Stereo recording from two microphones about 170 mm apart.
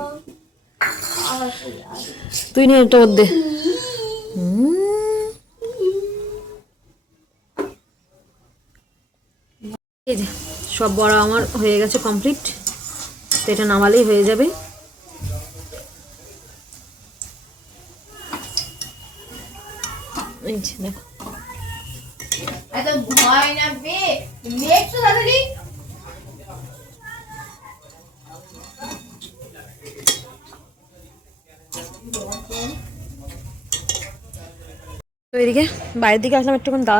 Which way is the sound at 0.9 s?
20° left (ahead or behind).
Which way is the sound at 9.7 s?
10° right (ahead or behind).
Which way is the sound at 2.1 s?
30° left (ahead or behind).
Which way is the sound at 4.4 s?
5° left (ahead or behind).